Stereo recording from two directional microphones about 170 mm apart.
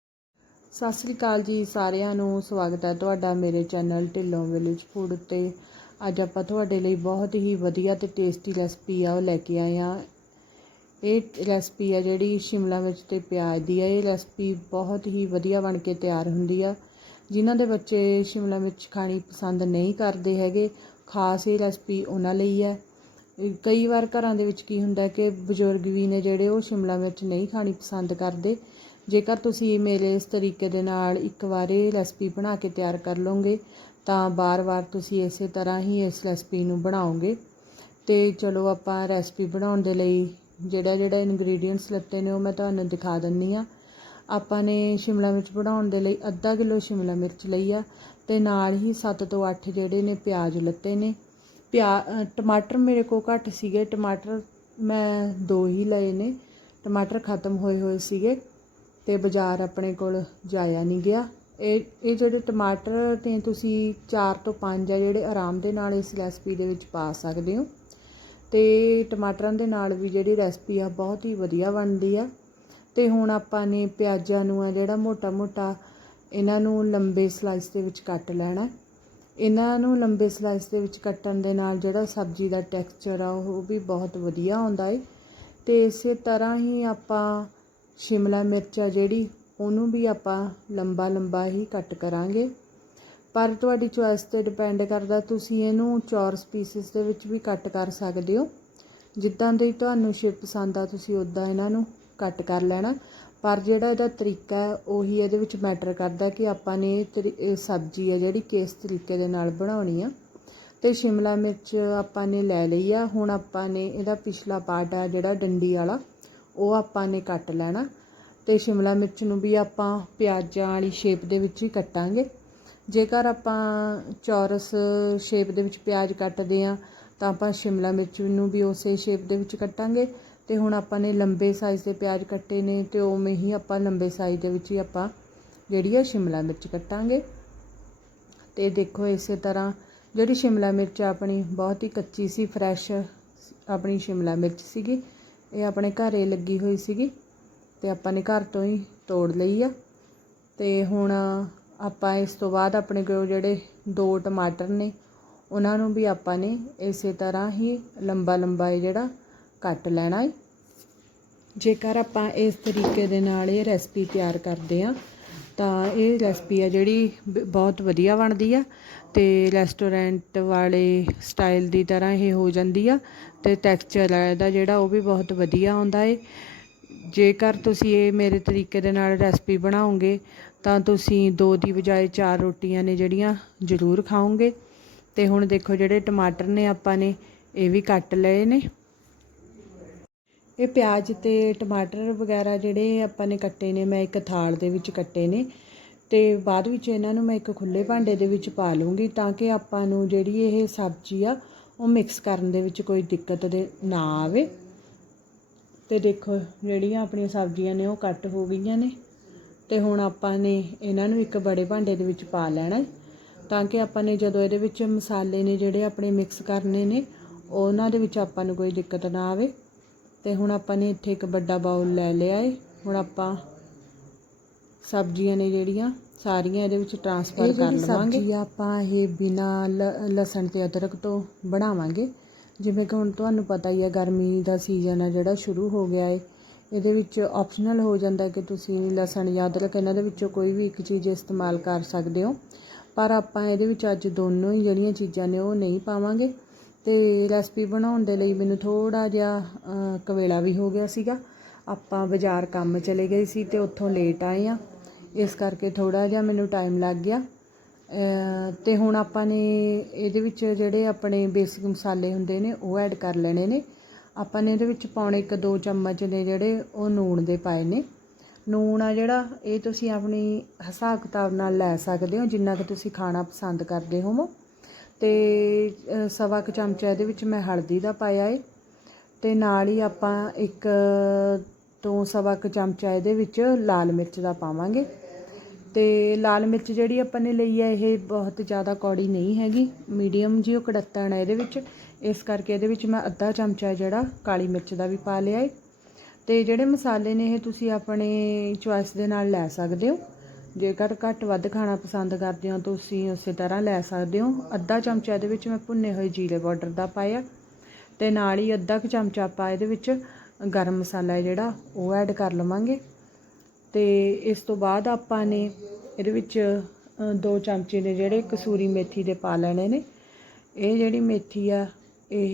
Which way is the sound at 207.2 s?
30° left (ahead or behind).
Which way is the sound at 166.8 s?
65° left (ahead or behind).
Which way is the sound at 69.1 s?
25° left (ahead or behind).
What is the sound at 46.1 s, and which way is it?
A woman's voice, 25° left (ahead or behind).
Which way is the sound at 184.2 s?
60° left (ahead or behind).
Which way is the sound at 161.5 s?
40° left (ahead or behind).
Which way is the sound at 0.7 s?
25° left (ahead or behind).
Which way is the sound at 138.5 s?
20° left (ahead or behind).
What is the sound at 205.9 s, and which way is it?
Speech, 35° left (ahead or behind).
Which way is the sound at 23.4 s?
25° left (ahead or behind).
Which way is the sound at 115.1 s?
25° left (ahead or behind).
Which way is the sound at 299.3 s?
20° left (ahead or behind).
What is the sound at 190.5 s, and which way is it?
A woman's voice, 40° left (ahead or behind).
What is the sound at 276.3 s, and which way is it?
Speech, 15° left (ahead or behind).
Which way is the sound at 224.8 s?
30° left (ahead or behind).